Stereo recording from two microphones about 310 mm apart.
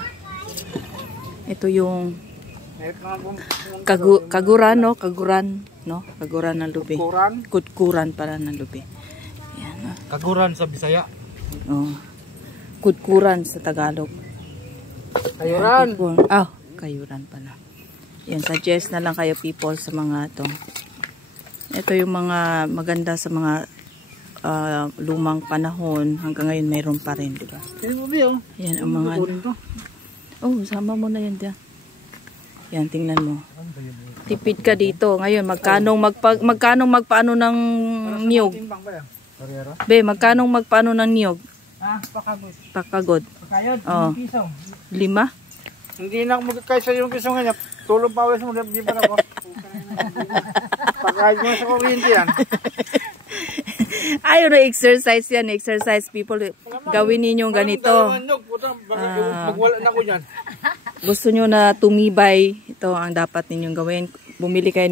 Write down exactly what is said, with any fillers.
Ito yung kagu kaguran, no? Kaguran, no? Kaguran ng lubi. Kutkuran? Kutkuran pala ng lubi. Yan, no? Kaguran sa Bisaya. Oh. Kutkuran sa Tagalog. Kayuran. Ah, oh, kayuran pala. Yan, suggest na lang kayo people sa mga to. Ito yung mga maganda sa mga uh, lumang panahon. Hanggang ngayon mayroon pa rin, di ba? Yan ang mga ano. Oh, sama mo na yan dyan. Yan, tingnan mo. Tipid ka dito. Ngayon, magkanong magpa, magkanong magpaano ng niyog? Be, magkanong magpaano ng niyog? Ah, pakagod. Pakagod. Oh. Lima? Hindi na ako magkakaisa yung piso nga niya. Tulong pawis mo, di pa na ako. Pakagod mo sa kuryente yan. Ayaw na exercise yan. Exercise people. Gawin ninyo ganito. Uh, Magwala na ko yan. Gusto nyo na tumibay, ito ang dapat ninyong gawin. Bumili kayo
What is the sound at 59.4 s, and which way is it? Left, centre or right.
Speech, right.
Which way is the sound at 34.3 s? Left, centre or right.
Centre.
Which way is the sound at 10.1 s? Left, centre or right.
Right.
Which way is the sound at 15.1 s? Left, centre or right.
Centre.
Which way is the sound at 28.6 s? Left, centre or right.
Centre.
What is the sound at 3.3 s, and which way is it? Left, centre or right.
Speech, centre.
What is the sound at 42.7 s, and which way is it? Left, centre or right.
Speech, centre.